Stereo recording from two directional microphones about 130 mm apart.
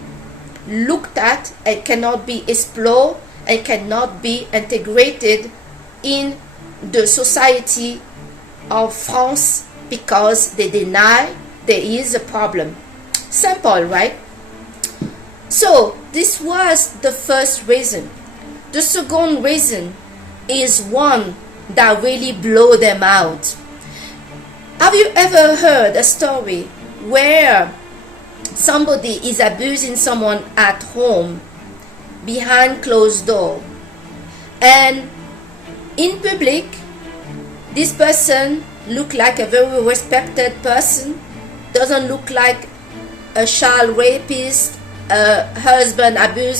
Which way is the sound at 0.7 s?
35° right (ahead or behind).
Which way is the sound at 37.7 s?
40° right (ahead or behind).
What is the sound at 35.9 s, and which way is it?
A woman's voice, 40° right (ahead or behind).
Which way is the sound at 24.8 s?
35° right (ahead or behind).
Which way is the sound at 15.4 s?
40° right (ahead or behind).